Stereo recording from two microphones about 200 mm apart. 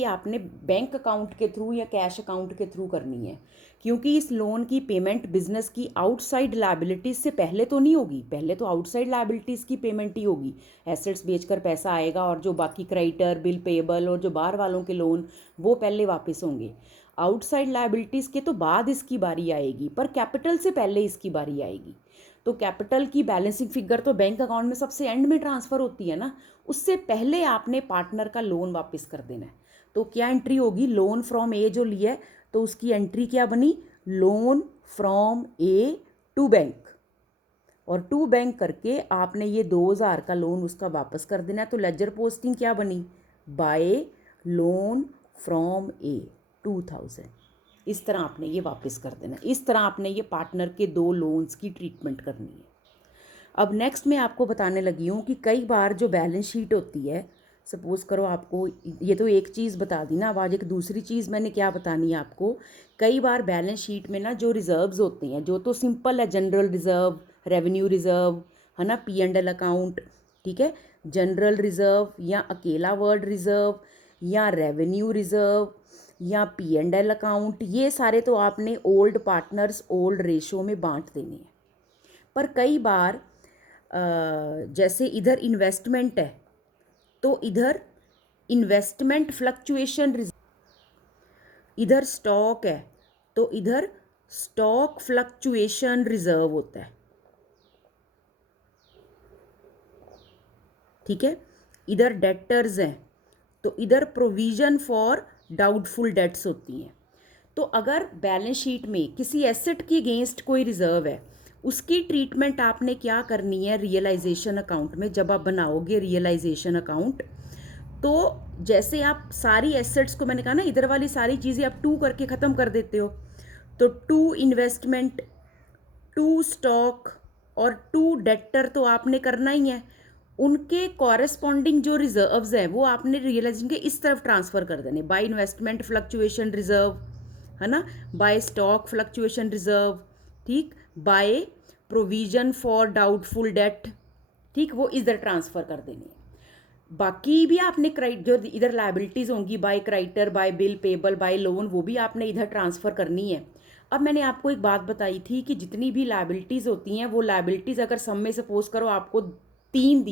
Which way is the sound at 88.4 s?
45° left (ahead or behind).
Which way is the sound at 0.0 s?
35° left (ahead or behind).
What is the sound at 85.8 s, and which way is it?
A woman's voice, 45° left (ahead or behind).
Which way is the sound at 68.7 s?
35° left (ahead or behind).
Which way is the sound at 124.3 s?
45° left (ahead or behind).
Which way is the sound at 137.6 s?
45° left (ahead or behind).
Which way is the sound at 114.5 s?
40° left (ahead or behind).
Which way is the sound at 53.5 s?
35° left (ahead or behind).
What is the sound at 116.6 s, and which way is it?
A woman's voice, 40° left (ahead or behind).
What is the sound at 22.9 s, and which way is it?
A woman's voice, 30° left (ahead or behind).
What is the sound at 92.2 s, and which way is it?
A woman's voice, 35° left (ahead or behind).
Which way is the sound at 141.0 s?
45° left (ahead or behind).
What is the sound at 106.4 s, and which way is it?
A woman's voice, 40° left (ahead or behind).